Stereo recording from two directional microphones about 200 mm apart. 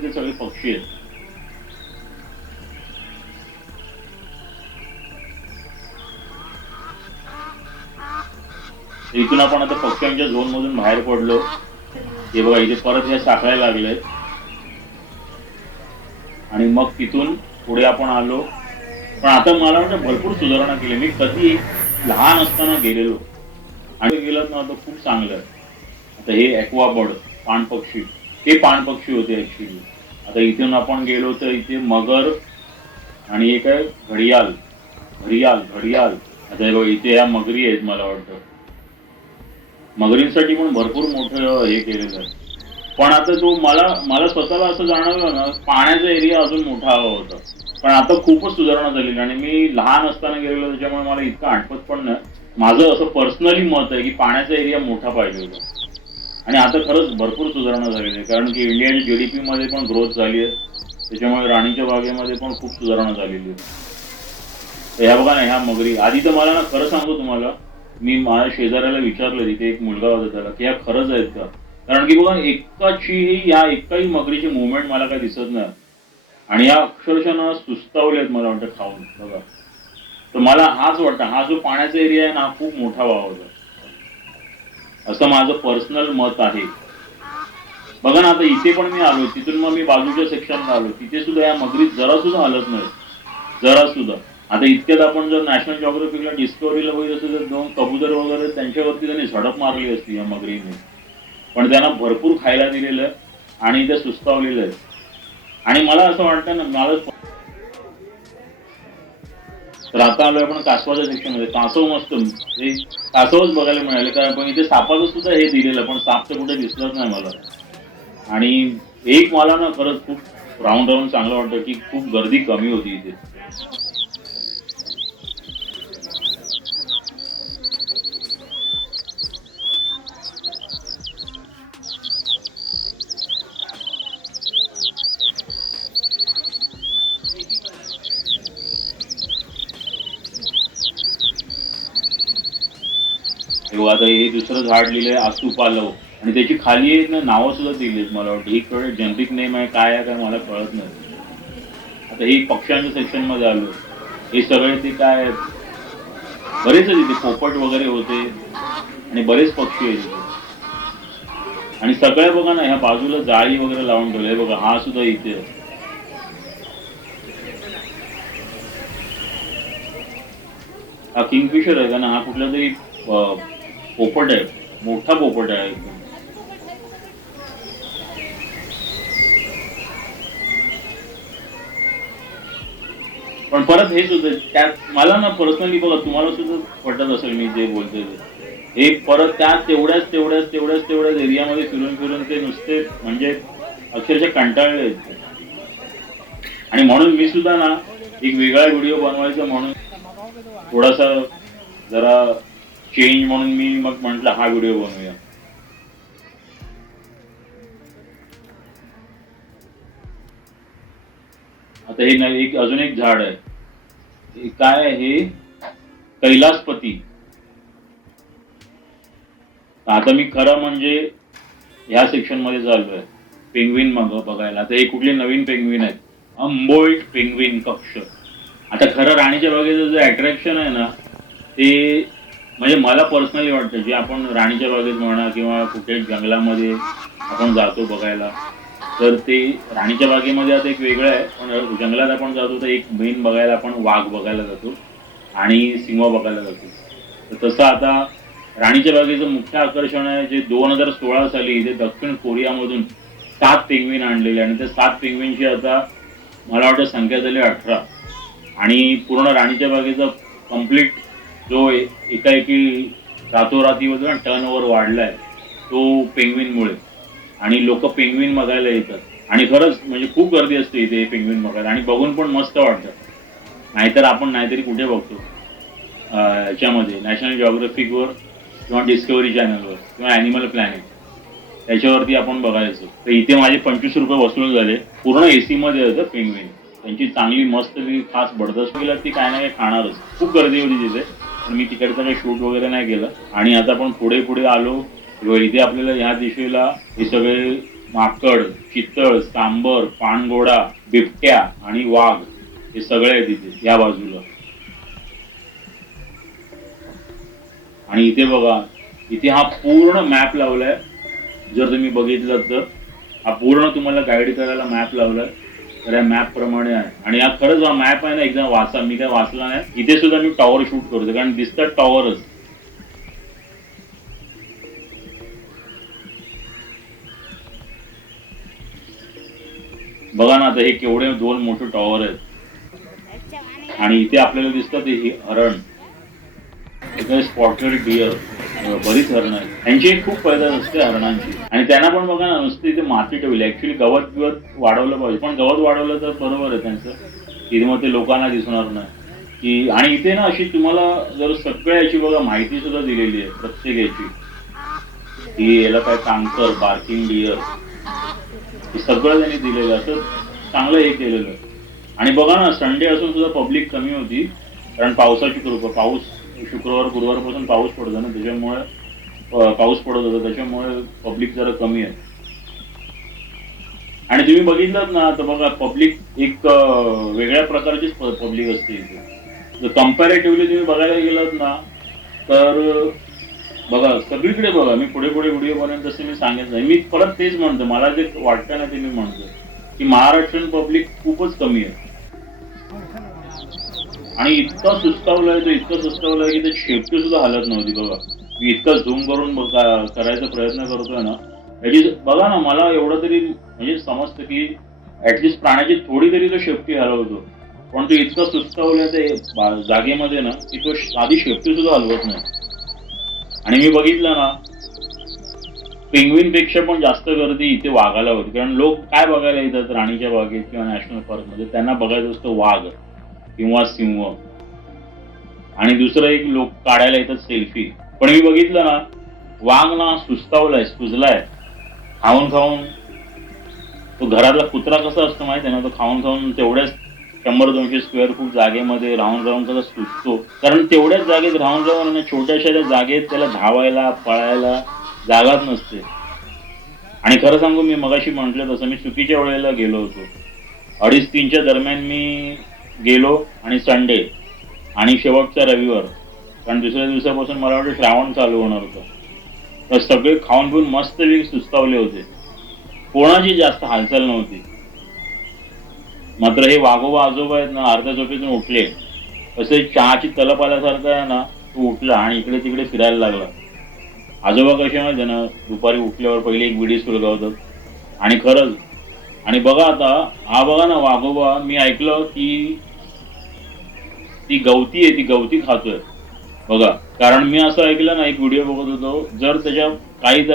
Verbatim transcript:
那时候有一封信，इथून आपण आता पक्ष्यांच्या झोन मधून बाहेर पडलो. हे बघा इथे परत या साखळ्या लागले आणि मग तिथून पुढे आपण आलो. पण आता मला म्हणजे भरपूर सुधारणा केली. मी कधी लहान असताना गेलेलो आणि गेलं नव्हतं, खूप चांगलं. आता हे ॲक्वाबर्ड पाणपक्षी, हे पाणपक्षी होते ऍक्च्युली. आता इथून आपण गेलो तर इथे मगर आणि एक आहे घडियाल घडियाल घडियाल आता हे बघा इथे या मगरी आहेत. मला वाटतं मगरींसाठी पण भरपूर मोठं हे केलेलं आहे. पण आता तो मला मला स्वतःला असं जाणवलं ना, पाण्याचा एरिया अजून मोठा हवा होता. पण आता खूपच सुधारणा झालेली आणि मी लहान असताना गेलेलो त्याच्यामुळे मला इतकं आठवत पण नाही. माझं असं पर्सनली मत आहे की पाण्याचा एरिया मोठा पाहिजे होता. आणि आता खरंच भरपूर सुधारणा झालेली आहे, कारण की इंडियाच्या जीडीपी मध्ये पण ग्रोथ झाली आहे. त्याच्यामुळे राणीच्या बागेमध्ये पण खूप सुधारणा झालेली आहे. ह्या बघा ना, ह्या मगरी. आधी तर मला ना खरं सांगतो तुम्हाला, मी माझ्या शेजाऱ्याला विचारलं, तिथे एक मुलगा होता त्याला, की ह्या खरंच आहेत का? कारण की बघा एकाची या एकाही मगरीची मुवमेंट मला काही दिसत नाही आणि या अक्षरशः ना सुस्तावले आहेत मला वाटतं खाऊन. बघा तर मला हाच वाटतं, हा जो पाण्याचा एरिया आहे ना हा खूप मोठा व्हावा होता, असं माझं पर्सनल मत आहे. बघा ना आता इथे पण मी आलो, तिथून मग मी बाजूच्या सेक्शनला आलो, तिथे सुद्धा या मगरी जरा सुद्धा हलत नाही, जरा सुद्धा. आता इतक्यात आपण जर नॅशनल जॉग्राफिकला डिस्कवरीला बघितलं असेल तर दोन कबूतर वगैरे त्यांच्यावरती त्यांनी झडप मारली असती या मगरीने. पण त्यांना भरपूर खायला दिलेलं आणि ते सुस्तावलेलं आहे. आणि मला असं वाटतं ना, मला तर आता आलोय आपण कासवाच्या सेक्शन मध्ये. कासव मस्त, कासवच बघायला मिळाले, कारण पण इथे सापाचं सुद्धा हे दिलेलं, पण साप तर कुठे दिसलंच नाही मला. आणि एक मला ना खरंच खूप राऊंड राऊंड चांगलं वाटतं की खूप गर्दी कमी होती इथे. आता हे दुसरं झाड लिहिलंय आसूपालव आणि त्याची खाली नावं सुद्धा दिलीत. मला वाटतं ही थोडे जनरिक नेम आहे, काय आहे काय मला कळत नाही. आता हे पक्ष्यांच्या सेक्शन मध्ये आलो, हे सगळे ते काय बरेच आहे तिथे, पोपट वगैरे होते आणि बरेच पक्षी आहेत तिथे. आणि सगळे बघा ना, ह्या बाजूला जाळी वगैरे लावून ठेवले बघा, हा सुद्धा इथे. हा किंगफिशर आहे का ना, हा कुठला तरी पोपट आहे, मोठा पोपट आहे एकदम. पण परत हेच होतं त्यात मला ना पर्सनली, बघा तुम्हाला सुद्धा पटत असेल मी जे बोलतोय हे, परत त्या तेवढ्याच तेवढ्याच तेवढ्याच तेवढ्याच एरियामध्ये फिरून फिरून ते नुसते म्हणजे अक्षरशः कंटाळले आहेत. आणि म्हणून मी सुद्धा ना एक वेगळा व्हिडिओ बनवायचा म्हणून थोडासा जरा चेंज म्हणून मी मग म्हटलं हा व्हिडिओ बनवूया. आता हे एक अजून एक झाड आहे, काय आहे हे, कैलासपती. आता मी खरं म्हणजे ह्या सेक्शन मध्ये चाललोय पेंग्विन मग बघायला. आता हे कुठले नवीन पेंग्विन आहेत, अंबोल्ट पेंग्विन कक्ष. आता खरं राणीच्या बागेचं जे अट्रॅक्शन आहे ना, ते म्हणजे मला पर्सनली वाटतं जे आपण राणीच्या बागेत म्हणा किंवा कुठे जंगलामध्ये आपण जातो बघायला, तर ते राणीच्या बागेमध्ये आता एक वेगळं आहे. पण जंगलात आपण जातो तर एक मेन बघायला आपण वाघ बघायला जातो आणि सिंह बघायला जातो. तसं आता राणीच्या बागेचं मुख्य आकर्षण आहे जे दोन हजार सोळा साली इथे दक्षिण कोरियामधून सात पेंग्विन आणलेले आणि त्या सात पेंग्विनची आता मला वाटतं संख्या झाली अठरा आणि पूर्ण राणीच्या बागेचा कम्प्लीट जो एकाएकी रातोरातीवर टर्न ओव्हर वाढलाय तो पेंग्विनमुळे आणि लोक पेंग्विन बघायला येतात आणि खरंच म्हणजे खूप गर्दी असते इथे पेंग्विन बघायला आणि बघून पण मस्त वाटतं. नाहीतर आपण नाहीतरी कुठे बघतो याच्यामध्ये नॅशनल जिओग्राफिकवर किंवा डिस्कवरी चॅनलवर किंवा ॲनिमल प्लॅनेट त्याच्यावरती आपण बघायचो. तर इथे माझे पंचवीस रुपये वसूल झाले. पूर्ण ए सीमध्ये होतं पेंग्विन. त्यांची चांगली मस्त मी खास बडदस्त केला ती काय ना काय खाणारच. खूप गर्दी होती तिथे पण मी तिकडचं काही शूट वगैरे नाही केलं. आणि आता आपण पुढे पुढे आलो इथे आपल्याला ह्या दिशेला हे सगळे माकड, चितळ, सांबर, पाणघोडा, बिबट्या आणि वाघ हे सगळे आहेत इथे या बाजूला. आणि इथे बघा इथे हा पूर्ण मॅप लावलाय. जर तुम्ही बघितलं तर हा पूर्ण तुम्हाला गाईड करायला मॅप लावलाय. तर या मॅप प्रमाणे आहे आणि हा खरंच हा मॅप आहे ना एकदम वाचा. मी काय वाचला नाही. इथे सुद्धा मी टॉवर शूट करतो कारण दिसतात टॉवरच. बघा ना आता हे केवढे दोन मोठे टॉवर आहेत आणि इथे आपल्याला दिसतात हे हरण, स्पॉटेड डिअर, बरीच हरण आहेत. त्यांची एक खूप पैदास असते हरणांची आणि त्यांना पण बघा ना नुसतं इथे माती ठेवली. ऍक्च्युली गवत गवत वाढवलं पाहिजे पण गवत वाढवलं तर बरोबर आहे त्यांचं इथे मग ते लोकांना दिसणार नाही की. आणि इथे ना अशी तुम्हाला जर सगळ्या याची बघा माहिती सुद्धा दिलेली आहे प्रत्येक याची की याला काय कांकर, बार्किंग डिअर हे सगळं त्यांनी दिलेलं असं चांगलं हे केलेलं. आणि बघा ना संडे असून सुद्धा पब्लिक कमी होती कारण पावसाची कृपा. पाऊस शुक्रवार गुरुवारपासून पाऊस पडतो ना त्याच्यामुळे पाऊस पडत होता त्याच्यामुळे पब्लिक जरा कमी आहे. आणि तुम्ही बघितलं ना तर बघा पब्लिक एक वेगळ्या प्रकारचीच पब्लिक असते इथे. जर कम्पॅरेटिव्हली तुम्ही बघायला गेलात ना तर बघा सगळीकडे बघा. मी पुढे पुढे व्हिडिओ बनवून तसे मी सांगत नाही. मी परत तेच म्हणतो मला जे वाटतं ना ते मी म्हणतो की महाराष्ट्रीयन पब्लिक खूपच कमी आहे आणि इतका सुस्तावलाय तो इतका सुस्तावलाय की ते शेपटी सुद्धा हालत नव्हती. बघा मी इतका झूम करून करायचा प्रयत्न करतोय ना याची बघा ना मला एवढं तरी म्हणजे समजतं की ऍटलिस्ट प्राण्याची थोडी तरी तो शेपटी हलवतो पण तो इतका सुस्तावलाय ते जागेमध्ये ना की तो साधी शेपटी सुद्धा हलवत नाही. आणि मी बघितलं ना पेंग्विन पेक्षा पण जास्त गर्दी इथे वाघाला होती कारण लोक काय बघायला येतात राणीच्या बागेत किंवा नॅशनल पार्कमध्ये त्यांना बघायचं असतं वाघ किंवा सिंह आणि दुसरं एक लोक काढायला येतात सेल्फी. पण मी बघितलं ना वाघ ना सुस्तावलाय सुजलाय खाऊन खाऊन. तो घरातला कुत्रा कसा असतो माहिती आहे ना तो खाऊन खाऊन तेवढ्याच शंभर दोनशे स्क्वेअर फूट जागेमध्ये राहून राहून कसा सुचतो कारण तेवढ्याच जागेत राहून राहून छोट्याशा जागेत त्याला धावायला पळायला जागाच नसते. आणि खरं सांगू मी मगाशी म्हटलं तसं मी चुकीच्या वेळेला गेलो होतो. अडीच तीनच्या दरम्यान मी गेलो आणि संडे आणि शेवटचा रविवार कारण दुसऱ्या दिवसापासून मला वाटतं श्रावण चालू होणार होतं. तर सगळे खाऊन पिऊन मस्त वेगळे सुस्तावले होते. कोणाची जास्त हालचाल नव्हती. मात्र हे वाघोबा आजोबा आहेत ना अर्ध्या झोपेतून उठले असे चहाची तलप आल्यासारखं आहे ना तो उठला आणि इकडे तिकडे फिरायला लागला. आजोबा कसे माहिती ना दुपारी उठल्यावर पहिले एक विडी सुलगावतात आणि खरंच. आणि बघा आता हा बघा ना वाघोबा मी ऐकलं की ती गवती आहे ती गवती खातोय बघा. कारण मी असं ऐकलं ना एक व्हिडिओ बघत होतो जर त्याच्या काही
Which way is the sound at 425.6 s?
40° right (ahead or behind).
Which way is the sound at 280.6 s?
40° right (ahead or behind).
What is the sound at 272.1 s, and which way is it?
A man's voice, 40° right (ahead or behind).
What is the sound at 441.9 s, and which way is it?
A man's voice, 30° right (ahead or behind).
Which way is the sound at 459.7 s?
30° right (ahead or behind).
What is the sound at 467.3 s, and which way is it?
A man's voice, 30° right (ahead or behind).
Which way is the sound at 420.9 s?
30° right (ahead or behind).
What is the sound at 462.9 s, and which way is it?
A man's voice, 35° right (ahead or behind).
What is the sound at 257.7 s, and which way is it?
A man's voice, 40° right (ahead or behind).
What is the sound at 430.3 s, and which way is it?
Speech, 30° right (ahead or behind).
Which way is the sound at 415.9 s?
40° right (ahead or behind).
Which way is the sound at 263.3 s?
40° right (ahead or behind).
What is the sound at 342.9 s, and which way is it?
Speech, 40° right (ahead or behind).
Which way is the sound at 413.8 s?
35° right (ahead or behind).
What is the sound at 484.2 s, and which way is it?
A man's voice, 35° right (ahead or behind).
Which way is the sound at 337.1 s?
40° right (ahead or behind).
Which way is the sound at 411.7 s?
Centre (ahead or behind).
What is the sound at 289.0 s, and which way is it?
A man's voice, 40° right (ahead or behind).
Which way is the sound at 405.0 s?
45° right (ahead or behind).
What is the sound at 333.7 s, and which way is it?
Speech, 40° right (ahead or behind).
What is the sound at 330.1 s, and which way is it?
Speech, 40° right (ahead or behind).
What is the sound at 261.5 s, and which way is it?
A man's voice, 40° right (ahead or behind).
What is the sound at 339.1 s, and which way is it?
Speech, 40° right (ahead or behind).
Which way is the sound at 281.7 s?
40° right (ahead or behind).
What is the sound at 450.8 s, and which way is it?
A man's voice, 30° right (ahead or behind).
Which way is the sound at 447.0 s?
30° right (ahead or behind).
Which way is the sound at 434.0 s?
35° right (ahead or behind).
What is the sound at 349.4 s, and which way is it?
Speech, 45° right (ahead or behind).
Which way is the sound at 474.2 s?
35° right (ahead or behind).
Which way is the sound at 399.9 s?
Centre (ahead or behind).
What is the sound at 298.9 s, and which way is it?
A man's voice, 40° right (ahead or behind).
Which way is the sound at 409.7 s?
40° right (ahead or behind).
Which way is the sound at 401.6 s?
45° right (ahead or behind).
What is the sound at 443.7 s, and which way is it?
A man's voice, 30° right (ahead or behind).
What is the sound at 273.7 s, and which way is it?
A man's voice, 40° right (ahead or behind).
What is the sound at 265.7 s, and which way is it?
A man's voice, 40° right (ahead or behind).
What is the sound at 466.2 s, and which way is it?
A man's voice, 35° right (ahead or behind).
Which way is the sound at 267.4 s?
40° right (ahead or behind).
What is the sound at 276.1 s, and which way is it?
A man's voice, 40° right (ahead or behind).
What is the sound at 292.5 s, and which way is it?
A man's voice, 40° right (ahead or behind).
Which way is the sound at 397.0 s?
45° right (ahead or behind).